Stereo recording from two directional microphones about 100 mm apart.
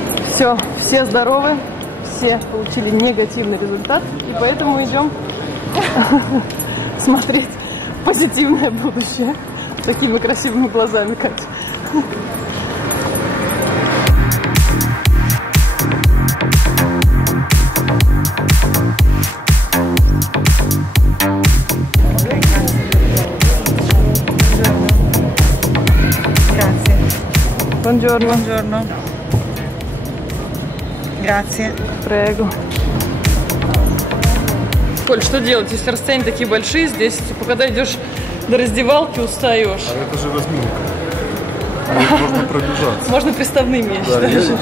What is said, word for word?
Все, все здоровы, все получили негативный результат, и поэтому идем смотреть позитивное будущее такими красивыми глазами, Катя. Buongiorno. Buongiorno. Grazie. Prego. Коль, что делать, если расстояния такие большие здесь, пока дойдешь до раздевалки, устаешь. А это же разминка. Можно пробежаться. Можно приставными, я считаю.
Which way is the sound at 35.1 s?
15° right (ahead or behind).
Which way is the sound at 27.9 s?
25° left (ahead or behind).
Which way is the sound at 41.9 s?
10° right (ahead or behind).